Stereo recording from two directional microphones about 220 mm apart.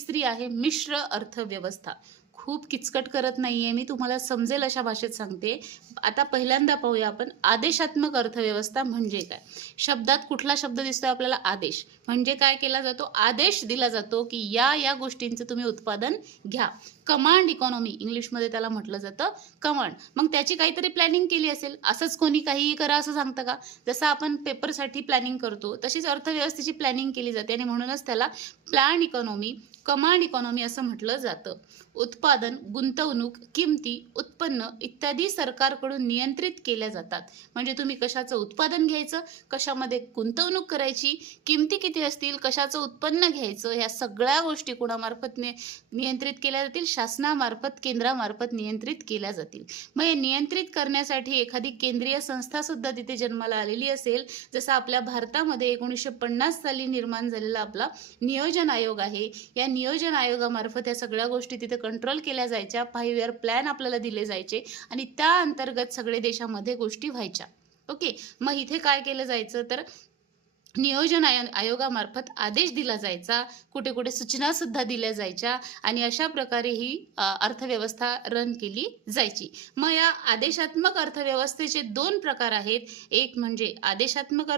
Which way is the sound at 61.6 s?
Centre (ahead or behind).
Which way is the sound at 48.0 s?
Centre (ahead or behind).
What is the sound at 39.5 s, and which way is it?
A woman's voice, 10° right (ahead or behind).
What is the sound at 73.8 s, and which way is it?
A woman's voice, centre (ahead or behind).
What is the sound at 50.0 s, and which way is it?
A woman's voice, 15° right (ahead or behind).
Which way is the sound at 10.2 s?
15° right (ahead or behind).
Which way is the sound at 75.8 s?
15° right (ahead or behind).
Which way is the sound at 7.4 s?
10° right (ahead or behind).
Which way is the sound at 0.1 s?
10° right (ahead or behind).